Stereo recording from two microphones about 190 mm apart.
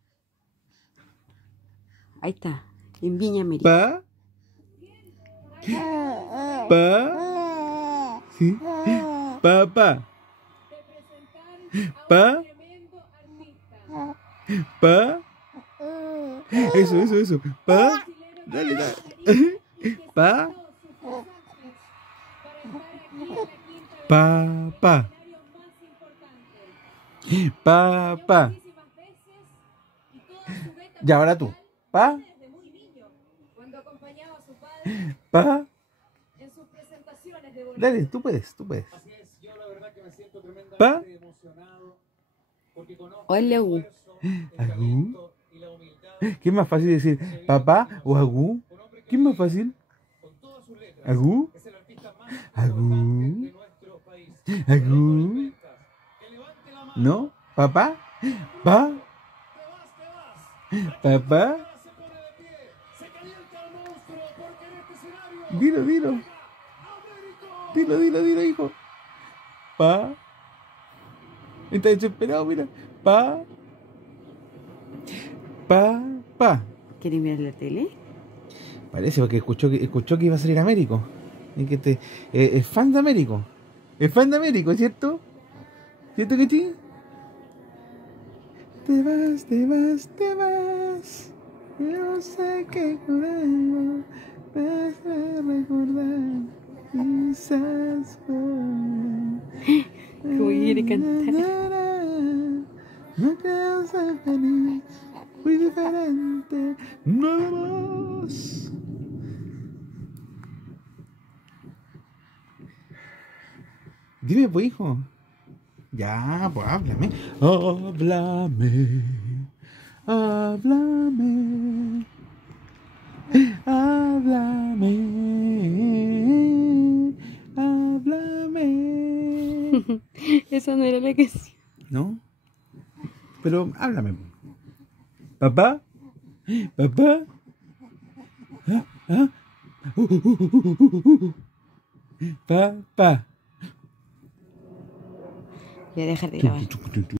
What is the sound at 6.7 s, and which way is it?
Speech, 40° right (ahead or behind).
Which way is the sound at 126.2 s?
30° right (ahead or behind).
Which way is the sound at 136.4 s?
30° right (ahead or behind).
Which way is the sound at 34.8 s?
15° right (ahead or behind).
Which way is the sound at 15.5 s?
20° right (ahead or behind).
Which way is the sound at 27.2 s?
30° right (ahead or behind).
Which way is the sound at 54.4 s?
25° right (ahead or behind).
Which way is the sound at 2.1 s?
25° left (ahead or behind).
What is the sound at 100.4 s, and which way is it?
Speech, 35° left (ahead or behind).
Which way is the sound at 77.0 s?
45° left (ahead or behind).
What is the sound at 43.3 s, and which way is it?
Speech, 50° left (ahead or behind).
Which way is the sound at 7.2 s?
15° right (ahead or behind).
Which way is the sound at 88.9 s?
35° right (ahead or behind).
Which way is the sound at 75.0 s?
40° right (ahead or behind).